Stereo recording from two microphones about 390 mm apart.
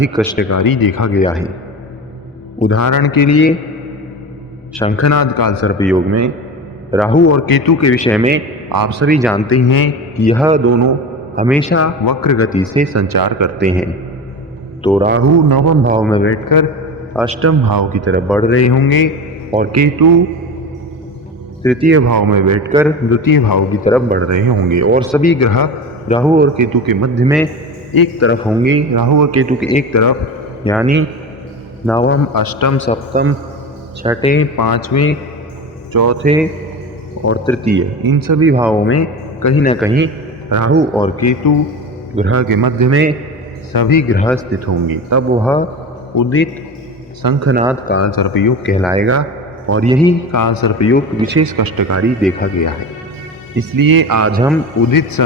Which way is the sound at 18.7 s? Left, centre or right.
Left.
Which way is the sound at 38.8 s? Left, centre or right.
Left.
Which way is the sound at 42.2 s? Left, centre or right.
Right.